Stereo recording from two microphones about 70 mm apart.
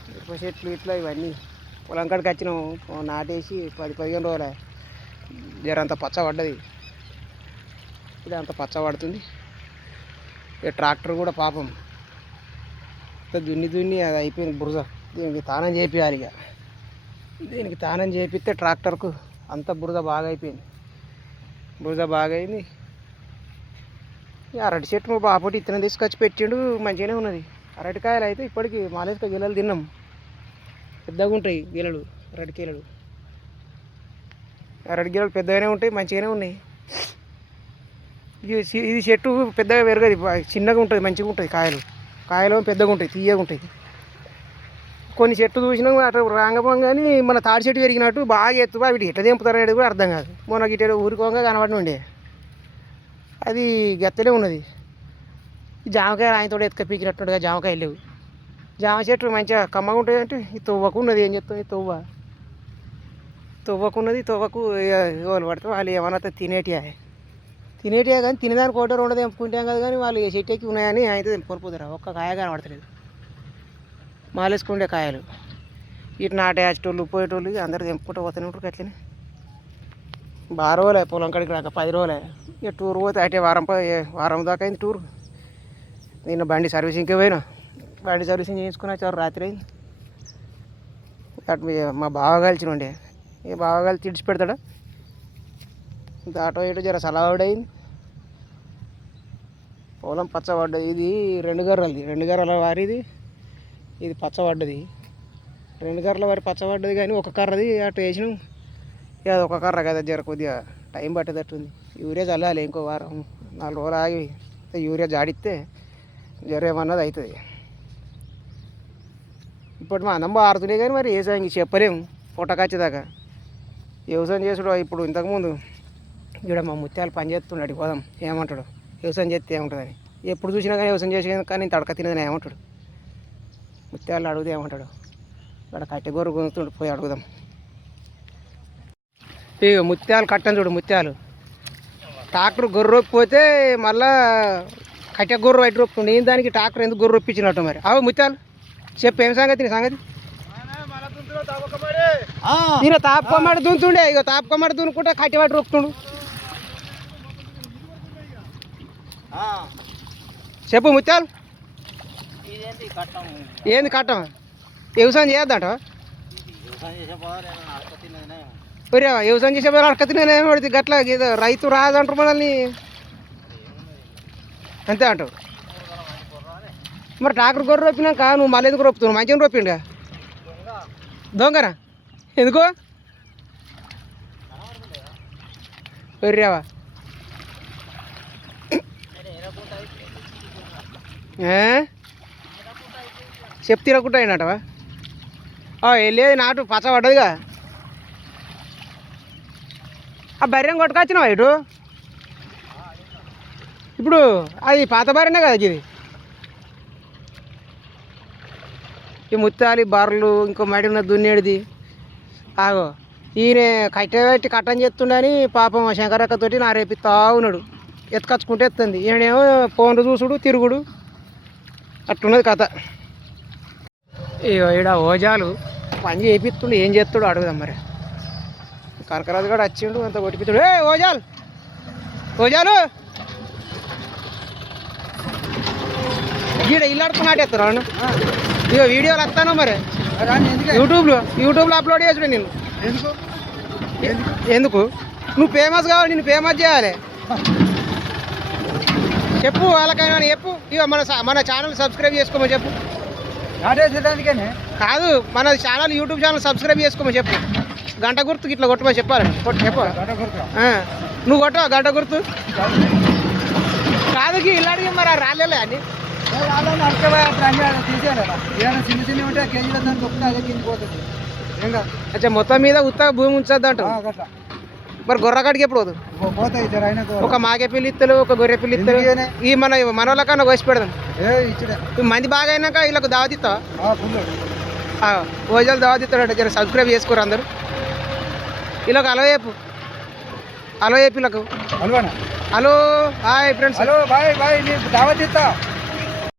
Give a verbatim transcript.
చెట్లు ఇట్లా ఇవన్నీ పొలం కాడికి వచ్చినాము, నాటేసి పది పదిహేను రోజులే జరంత పచ్చ పడ్డది, ఇది అంత పచ్చ పడుతుంది. ఇక ట్రాక్టర్ కూడా పాపం దున్ని దున్ని అది అయిపోయింది బురద, దీనికి తానం చేపియాలి. ఇక దీనికి తానం చేపిస్తే ట్రాక్టర్కు అంత బురద బాగా అయిపోయింది, బురద బాగా అయింది. అరటి చెట్టు బాపటి ఇత్తనం తీసుకొచ్చి పెట్టిండు, మంచిగానే ఉన్నది. అరటికాయలు అయితే ఇప్పటికీ మాలేసుక గిల్లలు తిన్నాం, పెద్దగా ఉంటాయి గిల్లలు, అరటి గిల్లలు అరటి గిల్లలు పెద్దగానే ఉంటాయి, మంచిగానే ఉన్నాయి. ఇది చెట్టు పెద్దగా పెరగదు, చిన్నగా ఉంటుంది, మంచిగా ఉంటుంది. కాయలు కాయలు పెద్దగా ఉంటాయి, తీయగా ఉంటాయి. కొన్ని చెట్లు చూసినా అటు రాంగపోం కానీ మన తాడి చెట్టు పెరిగినట్టు బాగా ఎత్తుగా వీటి ఎట్లా తెంపుతారు అనేది కూడా అర్థం కాదు. మొన్న గిట్ట ఊరుకోగా కనబడి ఉండే అది గెత్తలే ఉన్నది. జామకాయలు ఆయనతో ఎత్తుక పీకినట్టుగా జామకాయలు లేవు. జామ చెట్టు మంచిగా కమ్మగా ఉంటాయి అంటే ఈ తవ్వకు ఉన్నది, ఏం చెప్తాం, ఈ తవ్వ తవ్వకున్నది. తవ్వకు ఎవరు పడితే వాళ్ళు ఏమన్నా తినేటియా తినేటియా కానీ తినేదానికి ఒకటో రెండో తెంపుకుంటాం కదా, కానీ వాళ్ళు చెట్టు ఎక్కి ఉన్నాయని అయితే తెంపుకొని పోతారు. ఒక్క కాయ కనబడతలేదు, మాలేసుకుండే కాయలు. ఇటు నాటేసేటోళ్ళు పోయేటోళ్ళు అందరూ తెంపుకుంటూ పోతూనే ఉంటారు. అట్లనే బాగా రోజులే పొలం కాడికి రాక, పది రోజులే. ఇక టూర్ పోతే అంటే వారం వారం దాకా అయింది టూర్. నిన్న బండి సర్వీసింగ్కి పోయినా, బండి సర్వీసింగ్ చేయించుకుని వచ్చారు రాత్రి అయింది. అటు మా బావ కలిసి ఉండే, ఏ బావ కలిసి తిడిచి పెడతాడా, ఆటో ఇటో జర సలావుడైంది. పొలం పచ్చబడ్డది. ఇది రెండు గర్రలది, రెండు గర్రల వారిది, ఇది పచ్చబడ్డది. రెండు కర్రల వారి పచ్చబడ్డది కానీ ఒక కర్రది అటు వేసినాం. ఇక అది ఒక కర్ర కదా, జర కొద్దిగా టైం పట్టేటట్టుంది. యూరియా చల్లాలి ఇంకో వారం నాలుగు రోజులు ఆగి యూరియా జాడిస్తే జర ఏమన్నది అవుతుంది. ఇప్పుడు మా అన్నం ఆరుతున్నాయి కానీ మరి వ్యవసాయం చెప్పలేము పొట్టకొచ్చేదాకా. వ్యవసాయం చేసుడు ఇప్పుడు ఇంతకుముందు ఇక్కడ మా ముత్యాలు పని చేస్తున్నాడు, పోదాం ఏమంటాడు, వ్యవసాయం చేస్తే ఏముంటుందని. ఎప్పుడు చూసినా కానీ వ్యవసాయం చేసే కానీ తడక తినదని ఏమంటాడు. ముత్యాలు అడిగితే ఏమంటాడు, ఇక్కడ కట్టెగొర్ర కొనుక్తుండు, పోయి అడుగుదాం. ఇక ముత్యాలు కట్టని చూడు, ముత్యాలు ట్రాక్టర్ గొర్రెపోతే మళ్ళా కట్టె గొర్రె బయట రొప్పుతుండే. నేను దానికి ట్రాక్టర్ ఎందుకు గొర్రె రొప్పించినట్టు మరి. అవు ముత్యాలు చెప్పు, ఏం సంగతి నీ సంగతి. ఈయన తాపుకోమాడి దున్తుండే, ఇక తాపుకోమాడి దున్నుకుంటే కట్టె బయట రొప్పుతుండు. చెప్పు ముత్యాలు, ఏంది కట్టం, వ్యవసాయం చేయొద్దంట. వ్యవసాయం చేసే పోయి అడక తినేది గట్లా రైతు రాదంటారు మనల్ని, అంతే అంటావు. మరి ట్రాక్టర్ గొర్రె రొప్పినాక నువ్వు మళ్ళీ ఎందుకు రొప్పుతున్నావు, మంచిగా రొప్పిండా దొంగనా ఎందుకో వెర్రావా. చెప్పు తిరగకుండా అయినట్టవా, వెళ్ళేది నాటు పచ్చ పడ్డదిగా. ఆ బర్రెం కొట్టుకొచ్చినావా ఇటు, ఇప్పుడు అది పాత బర్రెనే కదా ఇది. ఈ ముత్యాలి బర్రెలు ఇంకో మడి ఉన్న దున్నేడిది. ఆగో ఈయన కట్టె పెట్టి కట్టని చేస్తుండని పాపం శంకరక్కతోటి నా రేపిస్తా ఉన్నాడు, ఎత్తుకొచ్చుకుంటే ఎత్తుంది. ఈయనేమో ఫోన్లు చూసుడు తిరుగుడు, అట్టున్నది కథ. ఇక ఈడ ఓజాలు పని చేపిస్తుండు, ఏం చేస్తాడు అడుగుదాం మరి. కనకరాజు కూడా వచ్చిండు, అంత కొట్టిపిస్తాడు. ఏ ఓజాలు ఓజాలు ఈడ ఇల్లు అడుపు నాటేస్తాను. ఇక వీడియోలు వస్తాను మరి యూట్యూబ్లో యూట్యూబ్లో అప్లోడ్ చేసుడు. నేను ఎందుకు నువ్వు ఫేమస్ కావాలి, నేను ఫేమస్ చేయాలి. చెప్పు వాళ్ళకైనా చెప్పు. ఇక మన మన ఛానల్ సబ్స్క్రైబ్ చేసుకోమని చెప్పు. కాదు మన ఛానల్ యూట్యూబ్ ఛానల్ సబ్స్క్రైబ్ చేసుకోమని చెప్పు. గంట గుర్తుకి ఇట్లా కొట్టమని చెప్పాలి. చెప్పు నువ్వు కొట్టవా గంట గుర్తు కాదు. ఇలా అడిగి మరి రాలేలే అని అచ్చా మొత్తం మీద ఉత్తగా భూమి ఉంచద్దు అంట. మరి గొర్రెకాడికి ఎప్పుడు పోతాయి, ఒక మాకే పిల్లి ఇత్తలు, ఒక గొర్రె పిల్లి ఇత్తలు. ఈ మన మన వాళ్ళకన్నా కోసి పెడదాం. మంది బాగా అయినాక వీళ్ళకు దావత్ ఇస్తావా, ఓజాలు దావత్ ఇస్తాడట. జర సబ్స్క్రైబ్ చేసుకోరు అందరూ. వీళ్ళకి హలో చెప్పు, హలో చెప్పు వీళ్ళకు. Hello hi friends, hello bye bye దావత్ ఇస్తా.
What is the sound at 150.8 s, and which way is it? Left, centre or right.
Vehicle, centre.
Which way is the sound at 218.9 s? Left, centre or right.
Left.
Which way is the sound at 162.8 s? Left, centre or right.
Right.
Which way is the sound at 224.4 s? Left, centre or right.
Centre.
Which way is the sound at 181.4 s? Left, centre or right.
Left.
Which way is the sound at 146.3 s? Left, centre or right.
Left.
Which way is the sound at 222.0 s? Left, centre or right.
Left.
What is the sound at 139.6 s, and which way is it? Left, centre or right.
Speech, left.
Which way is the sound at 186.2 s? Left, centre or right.
Left.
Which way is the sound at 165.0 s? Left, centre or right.
Centre.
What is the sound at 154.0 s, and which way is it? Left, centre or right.
Speech, left.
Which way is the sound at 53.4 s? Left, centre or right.
Left.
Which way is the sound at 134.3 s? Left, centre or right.
Left.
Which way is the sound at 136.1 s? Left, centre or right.
Left.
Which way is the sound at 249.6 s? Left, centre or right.
Left.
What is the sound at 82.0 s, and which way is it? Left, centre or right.
Speech, left.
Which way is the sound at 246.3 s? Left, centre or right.
Centre.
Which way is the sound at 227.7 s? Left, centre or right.
Left.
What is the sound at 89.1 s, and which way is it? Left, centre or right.
Speech, left.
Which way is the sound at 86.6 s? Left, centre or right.
Left.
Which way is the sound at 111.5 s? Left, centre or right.
Left.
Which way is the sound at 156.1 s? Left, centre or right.
Right.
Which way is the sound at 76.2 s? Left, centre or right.
Left.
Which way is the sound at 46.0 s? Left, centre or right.
Left.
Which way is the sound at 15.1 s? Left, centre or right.
Left.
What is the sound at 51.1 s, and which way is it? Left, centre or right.
Speech, left.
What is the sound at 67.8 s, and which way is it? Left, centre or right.
Speech, left.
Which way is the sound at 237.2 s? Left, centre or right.
Centre.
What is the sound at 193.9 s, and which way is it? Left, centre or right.
Speech, centre.